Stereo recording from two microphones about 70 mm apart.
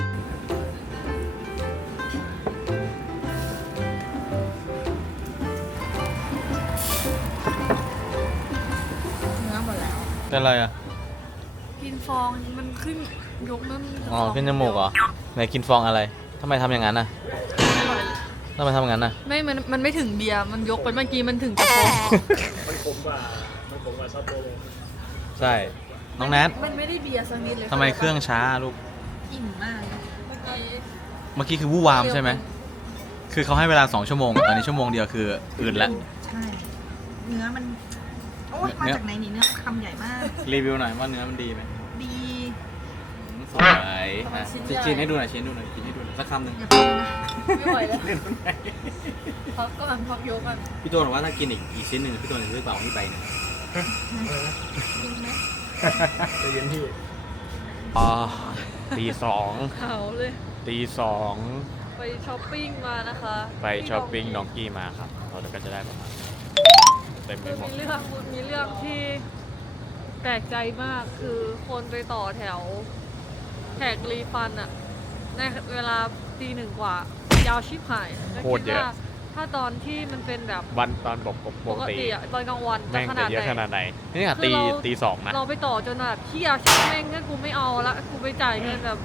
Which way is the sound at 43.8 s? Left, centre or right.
Centre.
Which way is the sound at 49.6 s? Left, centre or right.
Right.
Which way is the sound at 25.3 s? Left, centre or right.
Centre.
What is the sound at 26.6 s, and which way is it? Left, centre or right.
A woman's voice, right.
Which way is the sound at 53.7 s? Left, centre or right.
Left.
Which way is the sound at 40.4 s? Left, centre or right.
Centre.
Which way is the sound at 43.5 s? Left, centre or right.
Centre.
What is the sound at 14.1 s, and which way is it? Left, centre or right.
Speech, centre.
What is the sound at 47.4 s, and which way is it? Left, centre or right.
Speech, left.